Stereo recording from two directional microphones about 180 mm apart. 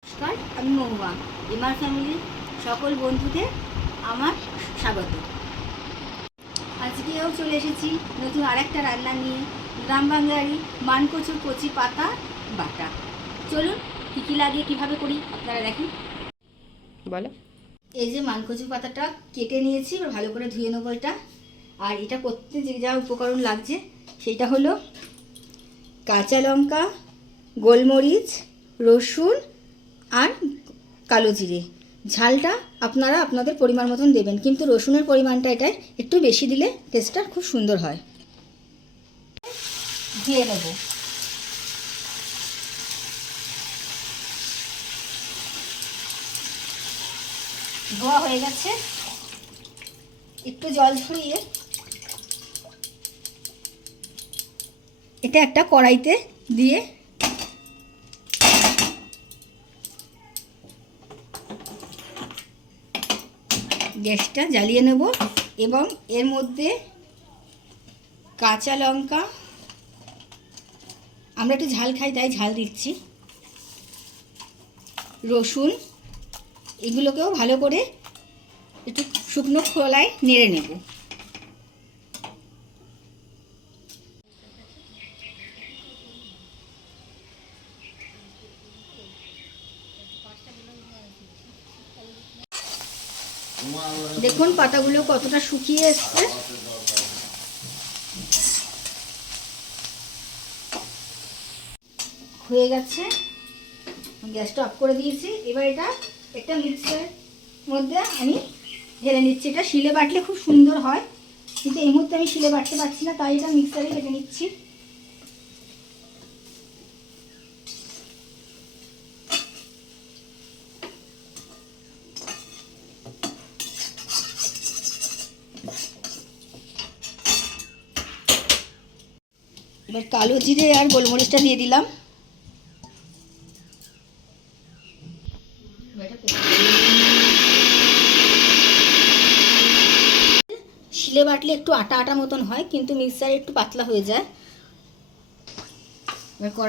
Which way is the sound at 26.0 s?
35° left (ahead or behind).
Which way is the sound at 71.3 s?
45° right (ahead or behind).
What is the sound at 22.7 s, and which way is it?
Speech, centre (ahead or behind).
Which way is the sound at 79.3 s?
45° right (ahead or behind).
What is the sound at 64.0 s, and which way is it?
Speech, 65° right (ahead or behind).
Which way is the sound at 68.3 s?
45° right (ahead or behind).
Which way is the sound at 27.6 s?
10° left (ahead or behind).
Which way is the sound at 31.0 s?
15° left (ahead or behind).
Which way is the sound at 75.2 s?
45° right (ahead or behind).